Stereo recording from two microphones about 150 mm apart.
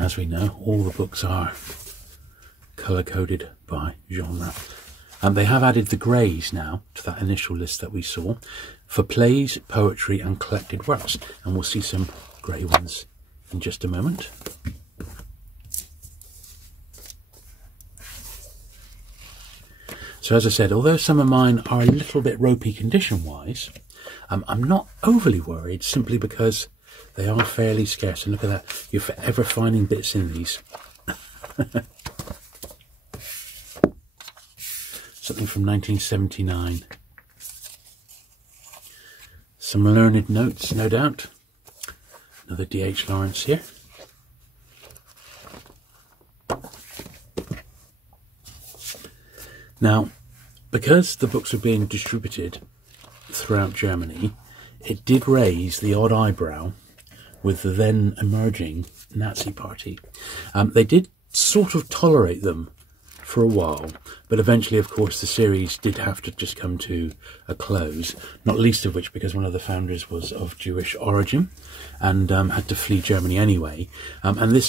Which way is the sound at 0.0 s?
50° right (ahead or behind).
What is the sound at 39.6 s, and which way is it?
Speech, 45° right (ahead or behind).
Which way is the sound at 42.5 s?
35° right (ahead or behind).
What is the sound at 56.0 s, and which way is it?
Speech, 55° right (ahead or behind).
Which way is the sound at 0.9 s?
35° right (ahead or behind).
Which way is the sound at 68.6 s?
55° right (ahead or behind).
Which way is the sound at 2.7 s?
35° right (ahead or behind).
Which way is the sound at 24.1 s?
30° right (ahead or behind).